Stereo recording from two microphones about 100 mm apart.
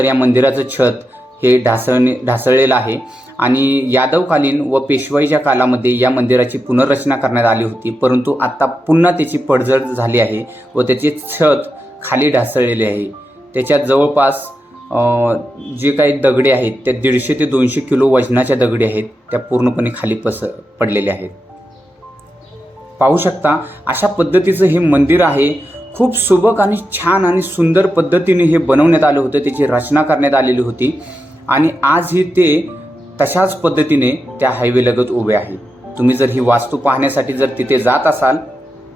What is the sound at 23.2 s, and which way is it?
Speech, 20° right (ahead or behind).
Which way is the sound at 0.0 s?
20° right (ahead or behind).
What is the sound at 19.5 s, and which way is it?
Speech, 20° right (ahead or behind).